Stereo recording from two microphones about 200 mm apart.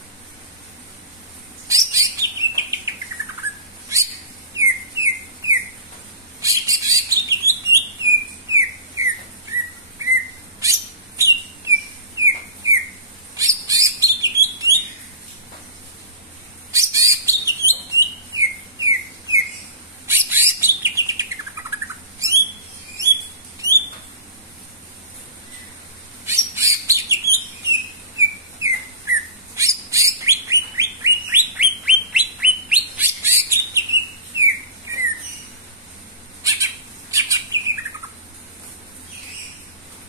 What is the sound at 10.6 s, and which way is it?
Chirp, 15° right (ahead or behind).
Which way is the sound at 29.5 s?
15° right (ahead or behind).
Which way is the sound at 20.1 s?
10° right (ahead or behind).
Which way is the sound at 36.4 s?
15° right (ahead or behind).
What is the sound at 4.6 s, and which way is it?
Bird, 15° right (ahead or behind).